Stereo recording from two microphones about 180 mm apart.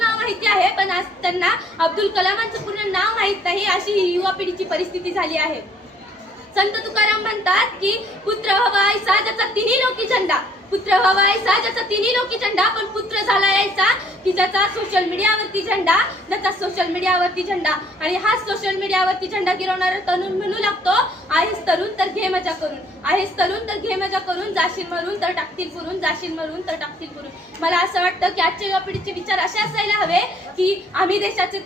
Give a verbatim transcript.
नाव माहिती आहे, पण आज त्यांना अब्दुल कलामांचं पूर्ण नाव माहित नाही, अशी युवा पिढीची परिस्थिती झाली आहे। संत तुकाराम म्हणतात की पुत्र हवा ऐसा ज्याचा तिन्ही लोकी झंडा, पुत्र हवा ऐसा ज्याचा तिन्ही लोकी झंडा, पण पुत्र झाला ऐसा की ज्याचा सोशल मीडियावरती झेंडा, ज्याचा सोशल मीडियावरती झेंडा, आणि हा सोशल मीडियावरती झेंडा गिरवणारा तरुण म्हणू लागतो, आहेस तरुण तर घे मजा करून, आहेस तरुण तर घे मजा करून, जाशील मरून तर टाकतील पुरून, जाशील मरून तर टाकतील पुरून। मला असं वाटतं की आजच्या युवा पिढीचे विचार असे असायला हवे की आम्ही देशाचे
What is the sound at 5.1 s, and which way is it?
A woman's voice, 5° right (ahead or behind).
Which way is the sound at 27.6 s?
5° right (ahead or behind).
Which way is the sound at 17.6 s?
5° right (ahead or behind).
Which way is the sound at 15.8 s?
10° right (ahead or behind).